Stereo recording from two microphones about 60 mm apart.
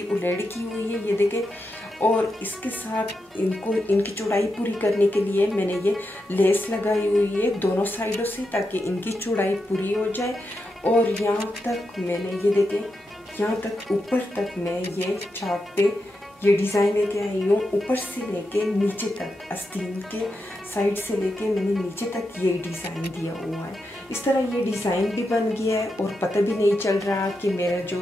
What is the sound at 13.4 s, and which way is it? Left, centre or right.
Speech, left.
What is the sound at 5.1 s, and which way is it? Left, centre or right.
Speech, left.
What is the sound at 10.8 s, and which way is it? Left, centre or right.
Speech, left.